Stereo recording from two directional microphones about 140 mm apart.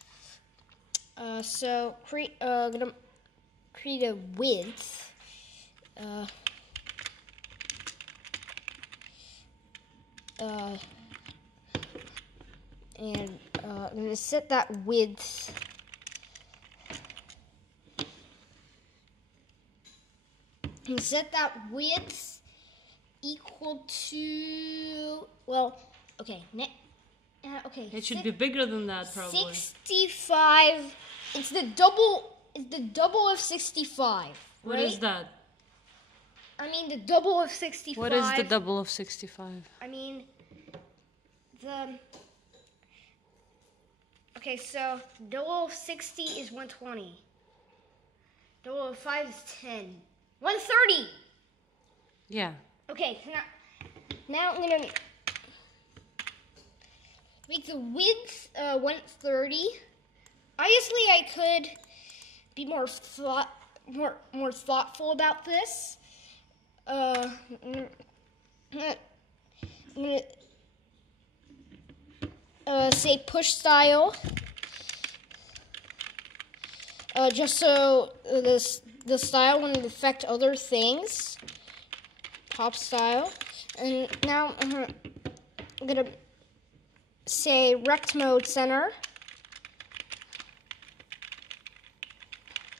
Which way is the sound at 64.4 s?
40° left (ahead or behind).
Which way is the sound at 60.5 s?
50° left (ahead or behind).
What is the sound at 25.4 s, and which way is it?
Speech, 50° left (ahead or behind).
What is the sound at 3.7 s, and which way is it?
A woman's voice, 15° left (ahead or behind).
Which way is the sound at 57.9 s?
65° left (ahead or behind).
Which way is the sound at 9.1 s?
40° left (ahead or behind).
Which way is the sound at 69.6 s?
40° left (ahead or behind).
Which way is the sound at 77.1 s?
35° left (ahead or behind).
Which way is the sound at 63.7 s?
70° left (ahead or behind).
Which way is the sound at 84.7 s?
20° left (ahead or behind).